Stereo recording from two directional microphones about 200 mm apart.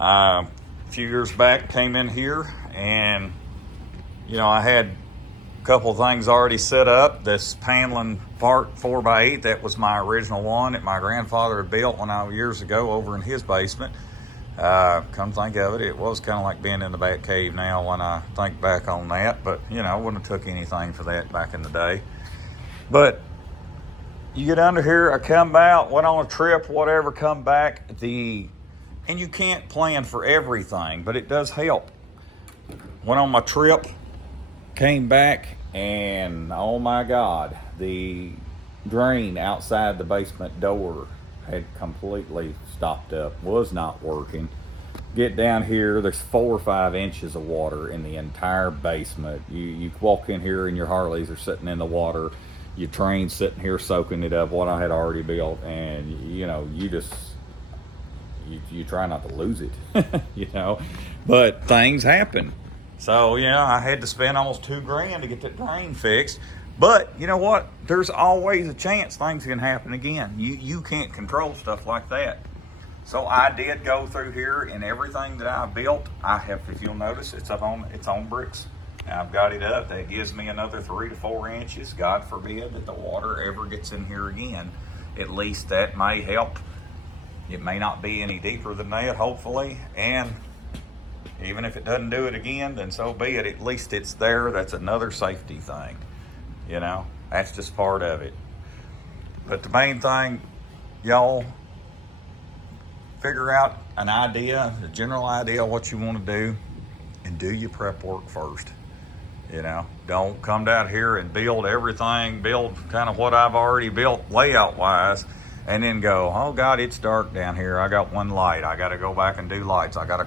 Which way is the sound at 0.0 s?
20° right (ahead or behind).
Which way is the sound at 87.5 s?
10° right (ahead or behind).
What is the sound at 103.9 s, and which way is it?
Speech, 25° right (ahead or behind).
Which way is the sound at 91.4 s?
10° right (ahead or behind).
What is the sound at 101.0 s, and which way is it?
Speech, 15° right (ahead or behind).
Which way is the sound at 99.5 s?
10° right (ahead or behind).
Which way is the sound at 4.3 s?
20° right (ahead or behind).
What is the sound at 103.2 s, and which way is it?
Speech, 15° right (ahead or behind).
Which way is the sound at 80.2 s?
10° right (ahead or behind).